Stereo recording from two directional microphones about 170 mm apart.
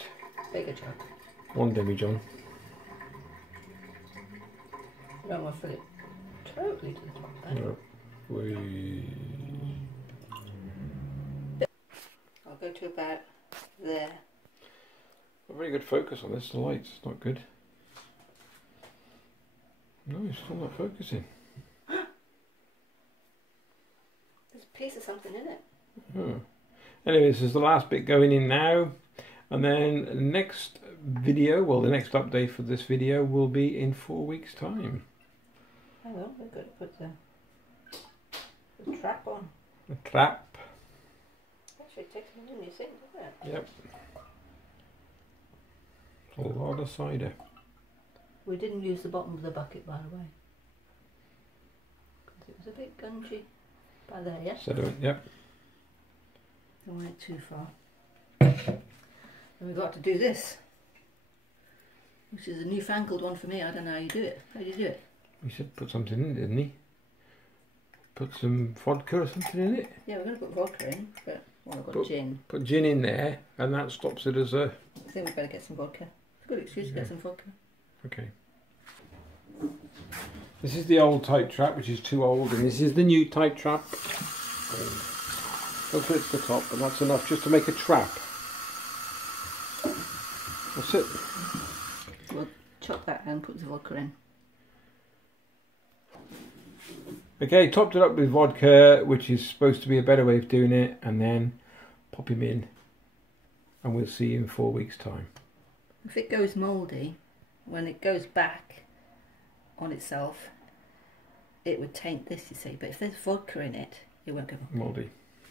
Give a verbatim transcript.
Bigger jug. One demi John. I don't want to fill it totally to the top then. No. We... I'll go to about there. A very good focus on this, the light's not good. No, it's still not focusing. There's a piece of something in it. Oh. Anyway, this is the last bit going in now. And then next video, well the next update for this video will be in four weeks time. Hang on, we've got to put the, the trap on. The trap. Actually it takes more than you think, doesn't it? Yep. A lot of cider. We didn't use the bottom of the bucket, by the way. Because it was a bit gungy. By there, yeah? Sediment, yep. Don't want it too far. And we've got to do this, which is a newfangled one for me. I don't know how you do it. How do you do it? We said put something in it, didn't he? Put some vodka or something in it? Yeah, we're going to put vodka in, but well, I've got put, gin. Put gin in there, and that stops it as a... I think we've got to get some vodka. It's a good excuse yeah. to get some vodka. Okay. This is the old tight trap, which is too old, and this is the new tight trap. Hopefully it's the top, but that's enough just to make a trap. That's it. We'll chop that and put the vodka in. Okay, topped it up with vodka, which is supposed to be a better way of doing it, and then pop him in, and we'll see you in four weeks' time. If it goes mouldy, when it goes back on itself, it would taint this, you see, but if there's vodka in it, it won't go mouldy.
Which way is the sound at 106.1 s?
55° left (ahead or behind).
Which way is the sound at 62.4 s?
50° left (ahead or behind).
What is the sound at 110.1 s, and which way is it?
Speech, 60° left (ahead or behind).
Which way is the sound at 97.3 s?
10° left (ahead or behind).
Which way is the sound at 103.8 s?
10° left (ahead or behind).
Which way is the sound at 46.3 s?
5° left (ahead or behind).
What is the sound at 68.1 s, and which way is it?
Speech, 10° left (ahead or behind).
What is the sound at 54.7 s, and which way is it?
Speech, 5° left (ahead or behind).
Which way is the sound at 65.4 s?
10° left (ahead or behind).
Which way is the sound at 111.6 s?
50° left (ahead or behind).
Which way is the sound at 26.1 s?
10° left (ahead or behind).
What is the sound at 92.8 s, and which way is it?
Speech, 35° right (ahead or behind).